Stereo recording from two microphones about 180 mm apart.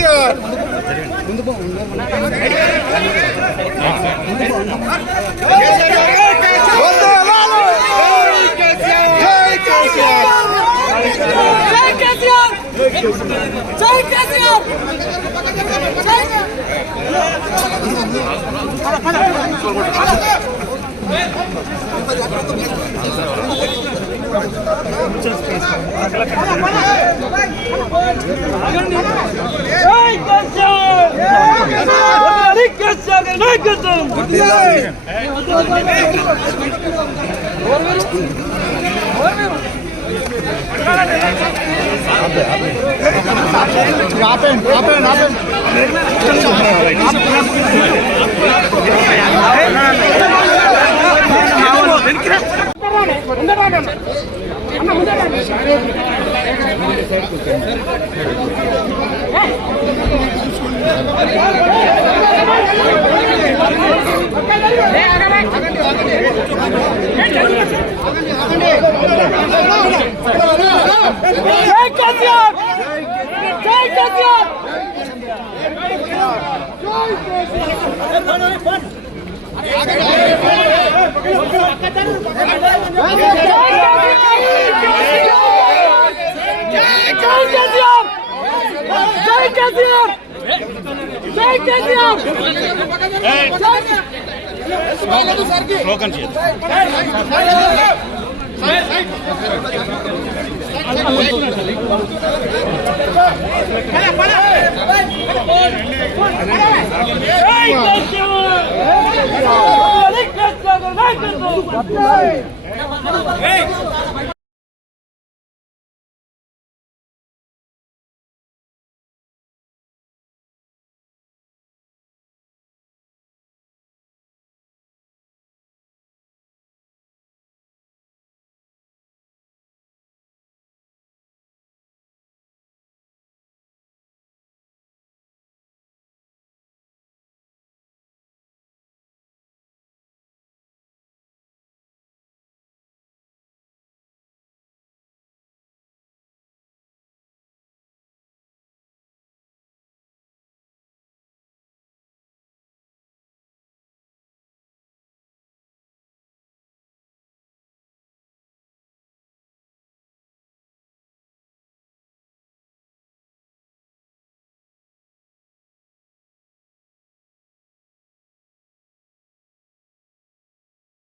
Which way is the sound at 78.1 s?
30° right (ahead or behind).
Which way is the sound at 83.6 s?
40° right (ahead or behind).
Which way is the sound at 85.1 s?
60° left (ahead or behind).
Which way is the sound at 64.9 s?
65° left (ahead or behind).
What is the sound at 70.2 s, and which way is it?
Chatter, 30° right (ahead or behind).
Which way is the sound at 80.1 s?
35° right (ahead or behind).